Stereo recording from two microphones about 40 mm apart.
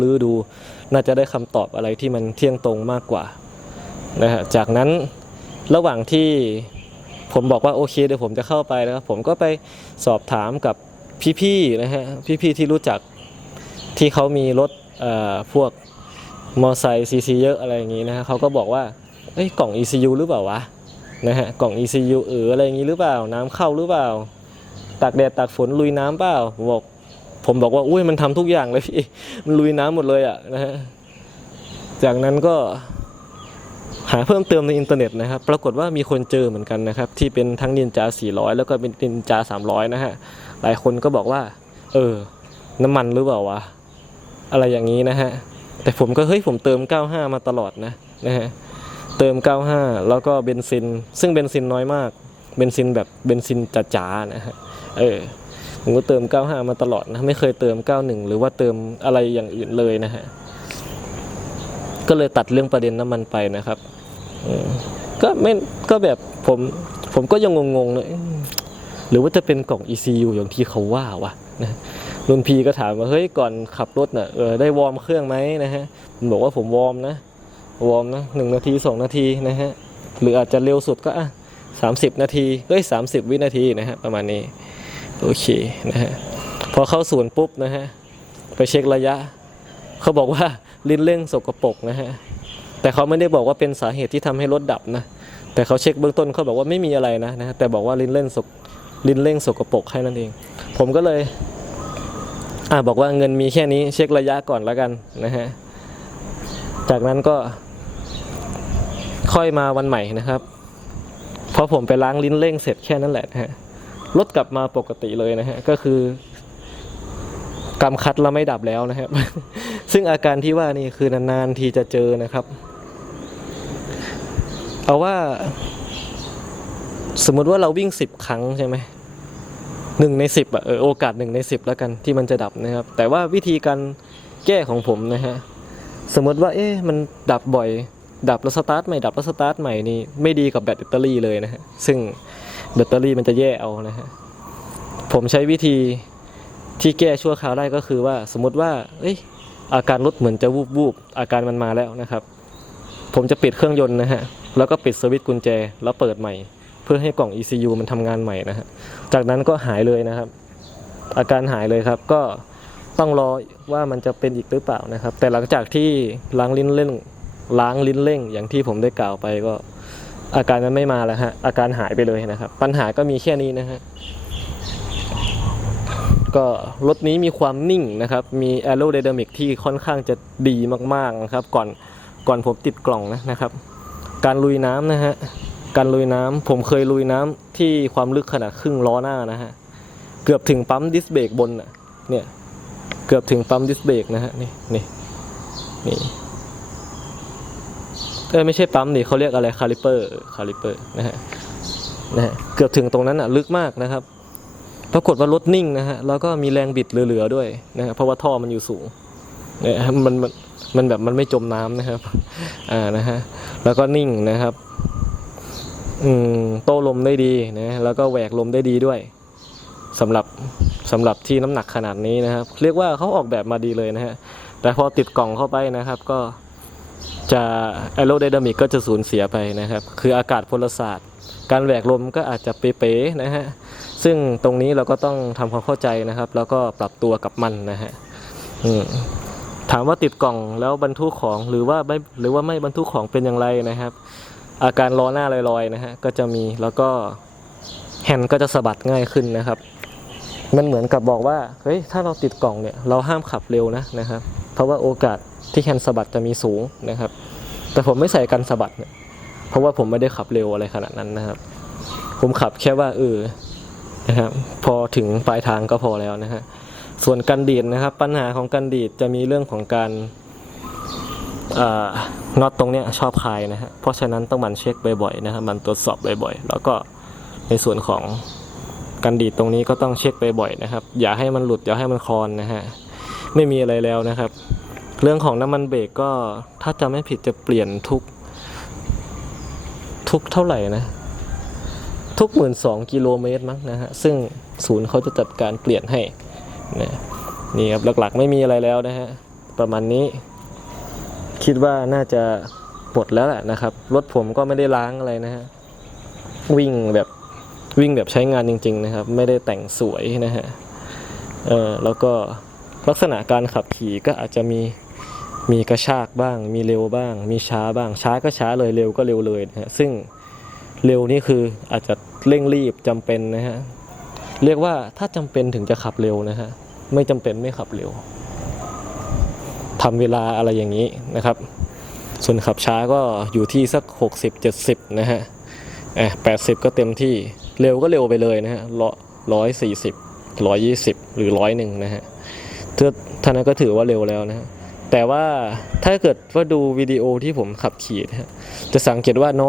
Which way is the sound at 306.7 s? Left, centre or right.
Left.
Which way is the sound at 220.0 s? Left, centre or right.
Centre.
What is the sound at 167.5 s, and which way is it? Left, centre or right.
Speech, centre.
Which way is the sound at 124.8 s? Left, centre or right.
Centre.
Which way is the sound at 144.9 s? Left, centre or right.
Centre.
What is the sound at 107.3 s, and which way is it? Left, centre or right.
Speech, centre.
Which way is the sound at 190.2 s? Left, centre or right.
Left.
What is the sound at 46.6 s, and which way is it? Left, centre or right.
Speech, centre.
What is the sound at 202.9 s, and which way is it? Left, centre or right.
Speech, centre.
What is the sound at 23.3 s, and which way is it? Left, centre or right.
A man's voice, centre.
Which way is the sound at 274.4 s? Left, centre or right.
Left.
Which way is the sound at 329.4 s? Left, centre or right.
Centre.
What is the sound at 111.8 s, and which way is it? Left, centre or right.
A man's voice, centre.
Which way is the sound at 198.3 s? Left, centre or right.
Left.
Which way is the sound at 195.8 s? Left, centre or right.
Left.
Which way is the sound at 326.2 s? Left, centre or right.
Centre.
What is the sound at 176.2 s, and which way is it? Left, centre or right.
Speech, left.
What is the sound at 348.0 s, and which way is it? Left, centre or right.
Speech, centre.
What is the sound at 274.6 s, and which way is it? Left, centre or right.
Speech, left.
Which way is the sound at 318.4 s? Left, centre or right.
Left.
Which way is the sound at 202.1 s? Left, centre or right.
Left.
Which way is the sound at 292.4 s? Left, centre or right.
Left.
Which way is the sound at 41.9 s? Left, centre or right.
Centre.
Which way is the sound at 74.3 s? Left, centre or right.
Centre.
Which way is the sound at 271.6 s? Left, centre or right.
Left.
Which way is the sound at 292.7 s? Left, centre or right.
Centre.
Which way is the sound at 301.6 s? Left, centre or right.
Left.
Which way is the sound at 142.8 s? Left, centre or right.
Left.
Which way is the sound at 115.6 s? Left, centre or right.
Left.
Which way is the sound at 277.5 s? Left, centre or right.
Left.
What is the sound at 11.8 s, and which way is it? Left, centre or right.
Speech, centre.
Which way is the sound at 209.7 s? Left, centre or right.
Centre.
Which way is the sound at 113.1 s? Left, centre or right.
Centre.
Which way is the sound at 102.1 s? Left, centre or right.
Centre.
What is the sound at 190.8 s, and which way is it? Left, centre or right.
Speech, left.